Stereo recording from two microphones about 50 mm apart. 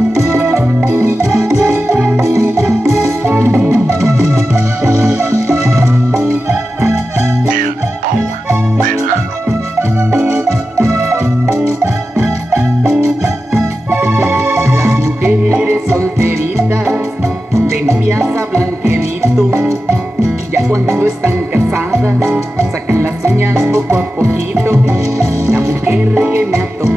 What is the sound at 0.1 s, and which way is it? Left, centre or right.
Music, right.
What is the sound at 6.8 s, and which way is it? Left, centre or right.
Music, right.